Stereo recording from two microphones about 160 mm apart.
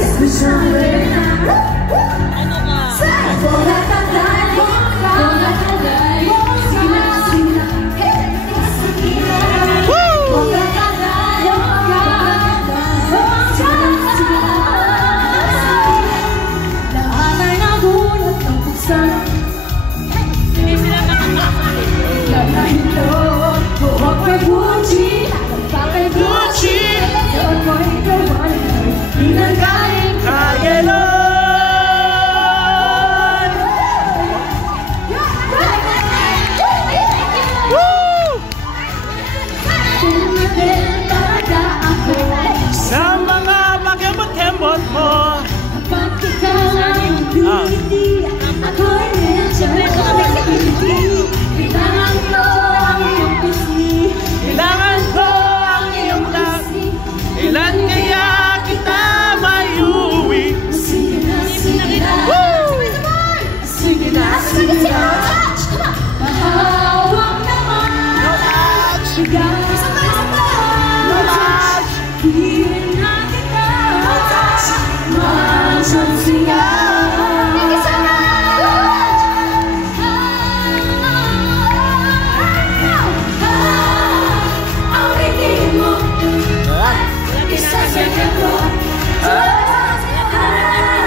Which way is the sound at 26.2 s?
Centre (ahead or behind).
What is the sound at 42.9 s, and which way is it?
Music, 20° right (ahead or behind).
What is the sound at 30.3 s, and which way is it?
Music, 15° right (ahead or behind).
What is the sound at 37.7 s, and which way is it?
Crowd, 15° right (ahead or behind).